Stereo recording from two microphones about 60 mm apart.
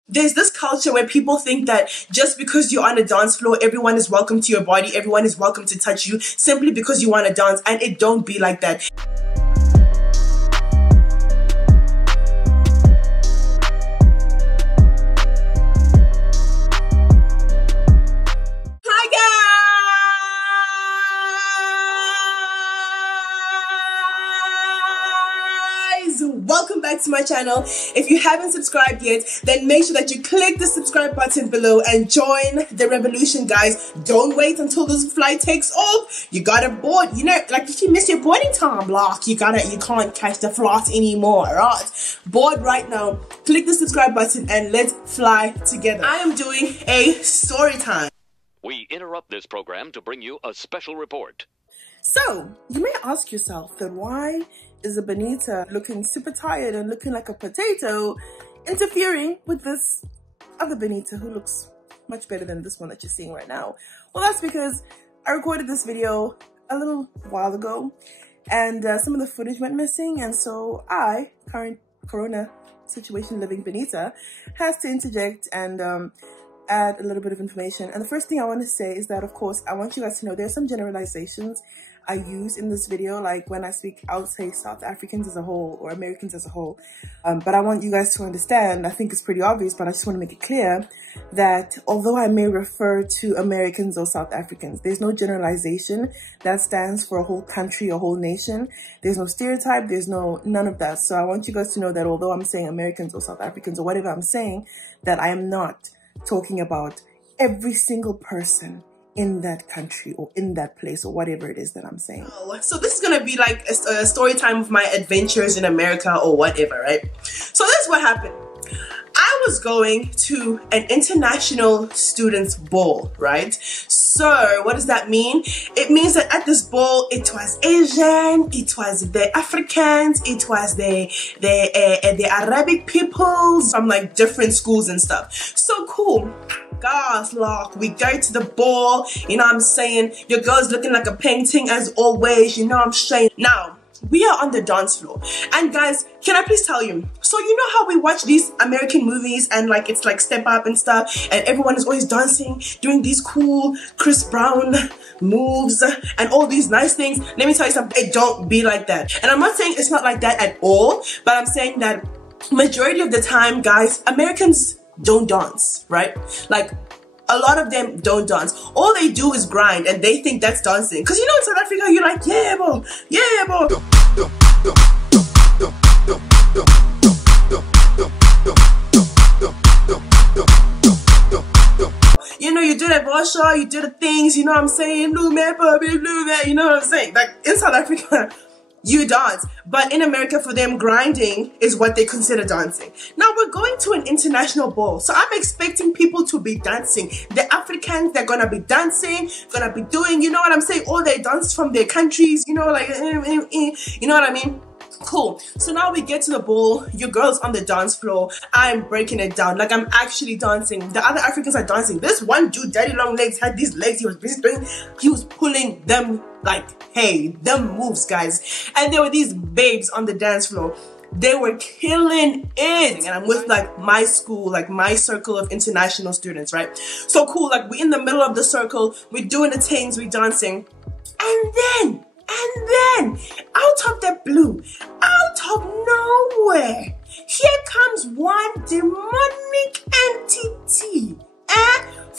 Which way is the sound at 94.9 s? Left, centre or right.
Left.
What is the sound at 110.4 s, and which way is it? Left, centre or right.
Speech, left.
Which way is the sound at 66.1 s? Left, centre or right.
Left.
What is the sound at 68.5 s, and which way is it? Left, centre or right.
A woman's voice, left.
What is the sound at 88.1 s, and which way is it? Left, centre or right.
Speech, left.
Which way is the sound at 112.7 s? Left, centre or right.
Centre.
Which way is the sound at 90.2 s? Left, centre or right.
Left.